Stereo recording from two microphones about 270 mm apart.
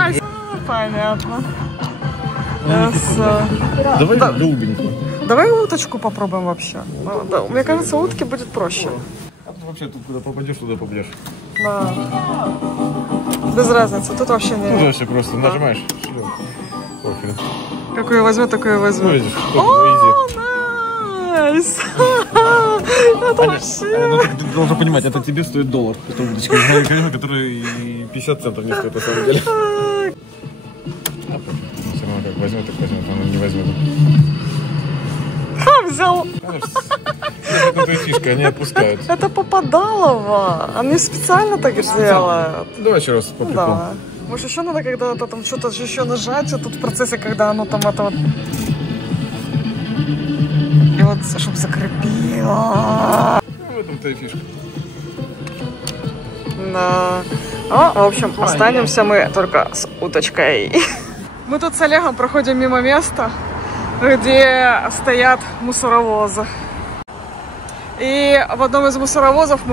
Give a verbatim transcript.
Понятно. Давай да. Долбенько. Давай уточку попробуем вообще. Да, мне кажется, утки будет проще. А тут вообще тут куда попадешь, туда побьешь. Да. Без разницы, тут вообще не... Тут вообще просто да. Нажимаешь. Похрен. Какую возьмет, такую возьмет. Ну, видишь, о, найс! Это вообще... Ты должен понимать, это тебе стоит доллар. Это удочка, которая пятьдесят центов не стоит на самом деле. Все равно как возьмет, так возьмет, она не возьмет. Ха, взял! Это твоя фишка, они отпускают. Это попадалово. Они специально так делают. Давай еще раз по приколу. Может, еще надо когда-то там что-то еще нажать, а тут в процессе, когда оно там это вот... И вот, чтобы закрепило. Ну, в этом-то и фишка. Да. Ну, в общем, Ой, останемся мы только с уточкой. Мы тут с Олегом проходим мимо места, где стоят мусоровозы. И в одном из мусоровозов мы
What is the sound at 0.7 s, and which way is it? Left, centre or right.
Speech, centre.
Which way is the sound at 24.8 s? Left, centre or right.
Centre.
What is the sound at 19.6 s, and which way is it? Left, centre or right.
Speech, centre.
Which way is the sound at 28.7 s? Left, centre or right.
Centre.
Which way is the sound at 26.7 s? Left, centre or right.
Left.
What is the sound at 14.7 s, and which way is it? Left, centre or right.
Speech, left.